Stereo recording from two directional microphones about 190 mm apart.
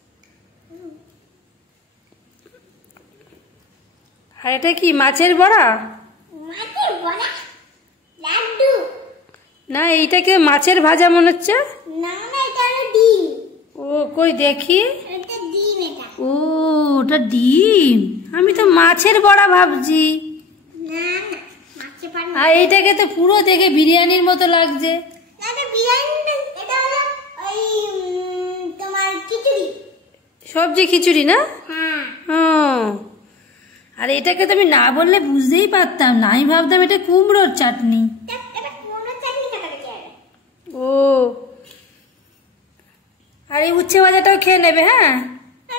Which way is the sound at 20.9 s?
60° right (ahead or behind).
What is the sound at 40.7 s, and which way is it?
A woman's voice, 10° left (ahead or behind).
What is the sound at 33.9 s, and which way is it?
A woman's voice, 10° left (ahead or behind).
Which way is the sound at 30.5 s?
10° left (ahead or behind).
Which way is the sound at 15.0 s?
60° right (ahead or behind).